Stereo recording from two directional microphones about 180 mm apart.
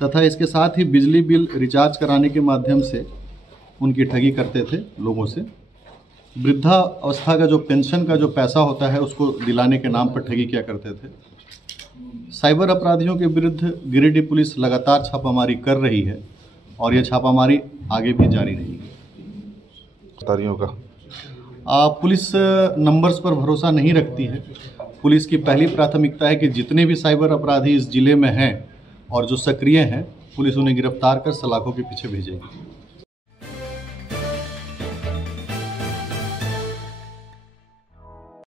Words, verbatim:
तथा इसके साथ ही बिजली बिल रिचार्ज कराने के माध्यम से उनकी ठगी करते थे लोगों से। वृद्धा अवस्था का जो पेंशन का जो पैसा होता है उसको दिलाने के नाम पर ठगी किया करते थे। साइबर अपराधियों के विरुद्ध गिरिडीह पुलिस लगातार छापामारी कर रही है और यह छापामारी आगे भी जारी रहेगी। का आ, पुलिस नंबर्स पर भरोसा नहीं रखती है। पुलिस की पहली प्राथमिकता है कि जितने भी साइबर अपराधी इस जिले में हैं और जो सक्रिय हैं, पुलिस उन्हें गिरफ्तार कर सलाखों के पीछे भेजेगी।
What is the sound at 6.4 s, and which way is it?
A man's voice, 10° left (ahead or behind).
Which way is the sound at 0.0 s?
10° left (ahead or behind).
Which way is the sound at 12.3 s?
5° left (ahead or behind).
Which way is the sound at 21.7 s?
5° left (ahead or behind).